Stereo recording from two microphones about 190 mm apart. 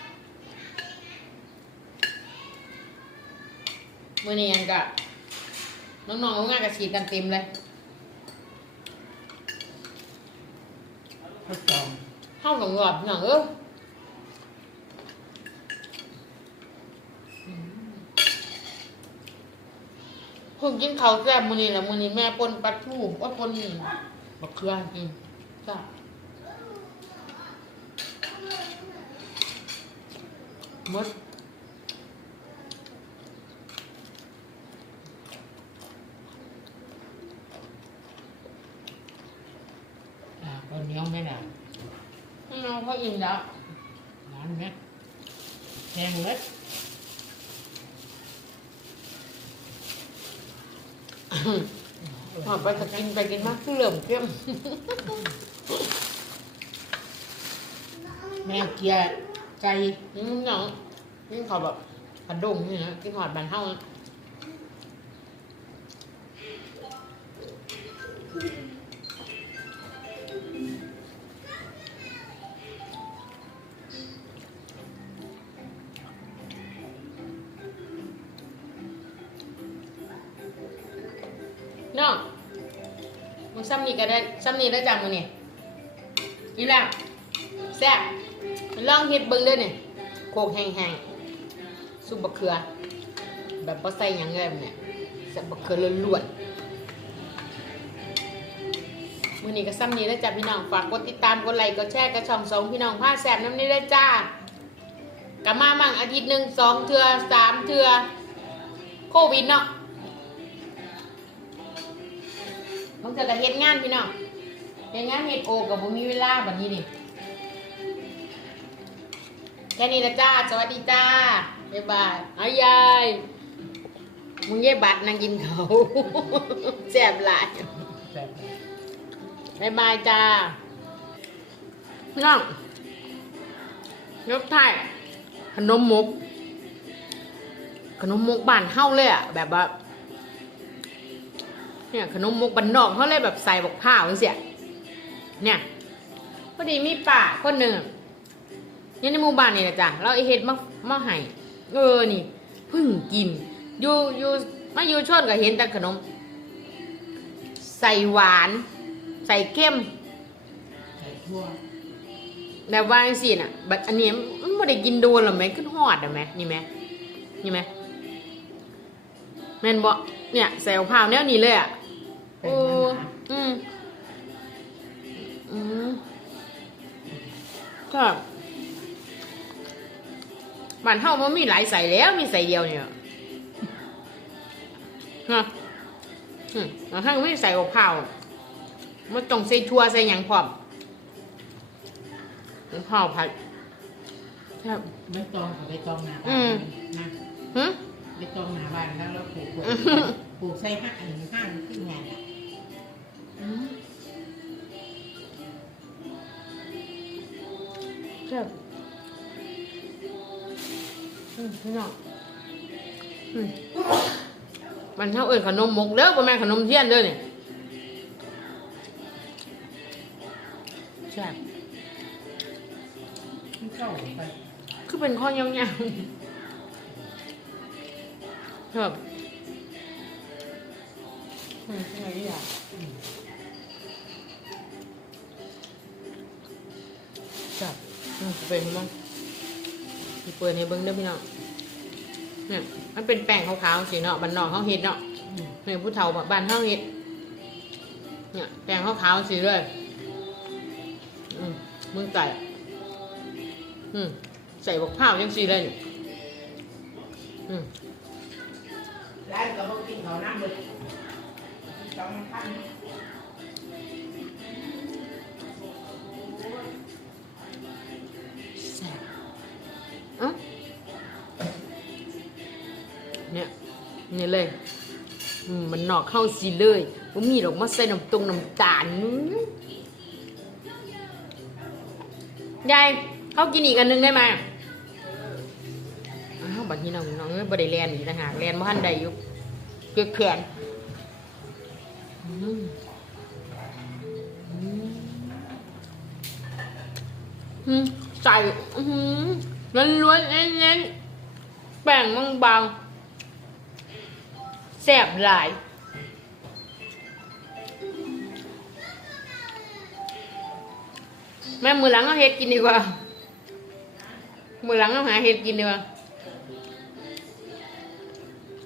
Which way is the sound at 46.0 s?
40° right (ahead or behind).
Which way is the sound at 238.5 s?
10° left (ahead or behind).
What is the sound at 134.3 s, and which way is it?
Speech, 10° left (ahead or behind).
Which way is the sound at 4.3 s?
25° left (ahead or behind).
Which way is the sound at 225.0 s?
10° left (ahead or behind).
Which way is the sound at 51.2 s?
25° left (ahead or behind).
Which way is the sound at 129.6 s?
20° left (ahead or behind).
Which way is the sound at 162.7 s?
10° left (ahead or behind).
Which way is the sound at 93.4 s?
20° left (ahead or behind).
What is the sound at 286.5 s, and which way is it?
Speech, 10° left (ahead or behind).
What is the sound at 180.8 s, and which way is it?
A woman's voice, 10° left (ahead or behind).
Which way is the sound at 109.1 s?
20° left (ahead or behind).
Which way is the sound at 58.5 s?
40° right (ahead or behind).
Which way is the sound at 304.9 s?
10° left (ahead or behind).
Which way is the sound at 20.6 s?
20° left (ahead or behind).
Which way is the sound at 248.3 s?
15° left (ahead or behind).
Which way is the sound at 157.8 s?
5° left (ahead or behind).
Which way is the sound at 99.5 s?
25° left (ahead or behind).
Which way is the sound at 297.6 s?
15° left (ahead or behind).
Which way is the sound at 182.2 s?
10° left (ahead or behind).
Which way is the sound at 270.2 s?
15° left (ahead or behind).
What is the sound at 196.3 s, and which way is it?
A woman's voice, 10° left (ahead or behind).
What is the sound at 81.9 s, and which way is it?
Music, 20° left (ahead or behind).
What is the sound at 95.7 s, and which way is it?
A woman's voice, 20° left (ahead or behind).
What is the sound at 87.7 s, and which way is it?
A child's voice, 20° left (ahead or behind).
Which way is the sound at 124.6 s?
50° left (ahead or behind).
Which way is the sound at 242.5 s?
15° left (ahead or behind).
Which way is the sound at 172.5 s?
10° left (ahead or behind).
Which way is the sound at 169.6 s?
10° left (ahead or behind).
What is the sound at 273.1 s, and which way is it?
Music, 10° left (ahead or behind).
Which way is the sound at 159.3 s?
10° left (ahead or behind).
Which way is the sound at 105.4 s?
20° left (ahead or behind).